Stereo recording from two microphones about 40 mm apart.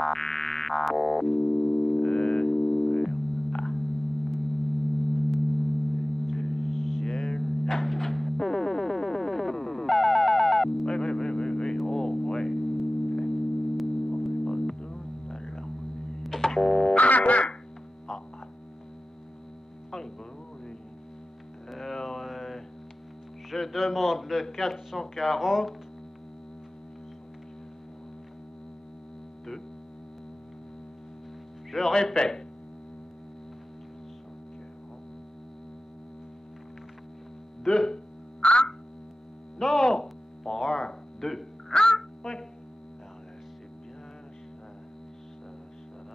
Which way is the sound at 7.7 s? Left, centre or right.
Centre.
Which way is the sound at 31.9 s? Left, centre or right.
Centre.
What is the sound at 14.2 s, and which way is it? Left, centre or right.
Music, centre.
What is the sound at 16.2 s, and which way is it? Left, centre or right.
Busy signal, centre.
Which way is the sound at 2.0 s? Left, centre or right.
Centre.